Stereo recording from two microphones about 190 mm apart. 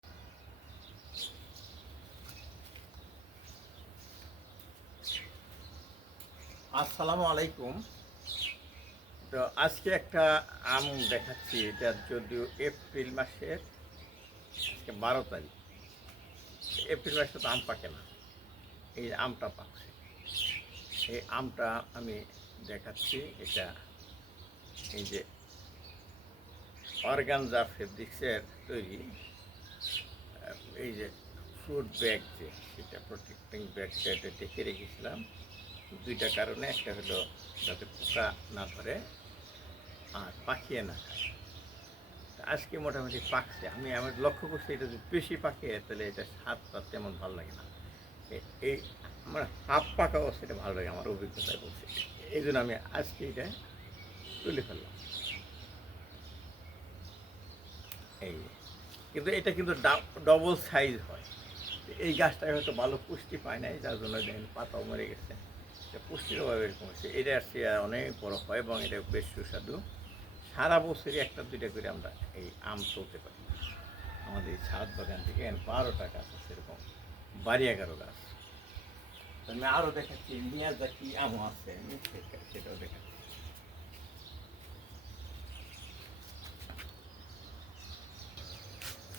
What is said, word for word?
আসসালামু আলাইকুম। তো আজকে একটা আম দেখাচ্ছি, এটা যদিও এপ্রিল মাসের আজকে বারো তারিখ। এপ্রিল মাসে তো আম পাকে না, এই আমটা পাকছে। এই আমটা আমি দেখাচ্ছি, এটা এই যে অর্গানজা ফেব্রিক্সের তৈরি এই যে ফ্রুট ব্যাগ, যে সেটা প্রোটেক্টিং ব্যাগটা এটা ঢেকে রেখেছিলাম দুইটা কারণে। একটা হলো যাতে পোকা না ধরে আর পাকিয়ে না খায়। আজকে মোটামুটি পাকছে। আমি আমার লক্ষ্য করছি এটা যদি বেশি পাকে তাহলে এটা স্বাদটা তেমন ভালো লাগে না। এই আমার হাফ পাকা অবস্থাটা ভালো লাগে, আমার অভিজ্ঞতায় বলছে। এই জন্য আমি আজকে এটা তুলে ফেললাম। এই কিন্তু এটা কিন্তু ডবল সাইজ হয়। এই গাছটায় হয়তো ভালো পুষ্টি পায় নাই, যার জন্য দেখেন পাতাও মরে গেছে। পুষ্টির অভাবে এরকম হচ্ছে। এটা আসছে অনেক বড় হয় এবং এটা বেশ সুস্বাদু। সারা বছরই একটা দুইটা করে আমরা এই আম তুলতে পারি আমাদের এই ছাদ বাগান থেকে। বারোটা গাছ আছে এরকম, বাড়ি এগারো গাছ। আমি আরও দেখাচ্ছি মিয়াজাকি আমও আছে, সেটাও দেখাচ্ছি।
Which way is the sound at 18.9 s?
Centre (ahead or behind).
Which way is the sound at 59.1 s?
Centre (ahead or behind).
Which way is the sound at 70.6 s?
Centre (ahead or behind).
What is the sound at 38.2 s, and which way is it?
Speech, centre (ahead or behind).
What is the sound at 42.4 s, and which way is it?
Speech, 5° right (ahead or behind).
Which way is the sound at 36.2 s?
Centre (ahead or behind).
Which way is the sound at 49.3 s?
Centre (ahead or behind).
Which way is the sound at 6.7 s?
25° right (ahead or behind).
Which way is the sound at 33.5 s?
Centre (ahead or behind).